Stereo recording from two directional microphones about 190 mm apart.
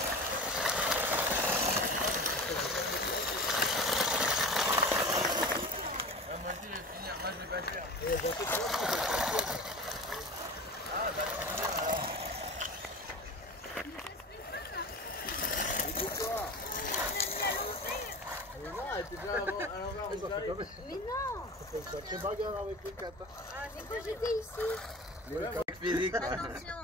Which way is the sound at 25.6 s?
20° right (ahead or behind).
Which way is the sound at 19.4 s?
10° right (ahead or behind).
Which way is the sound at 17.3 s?
55° left (ahead or behind).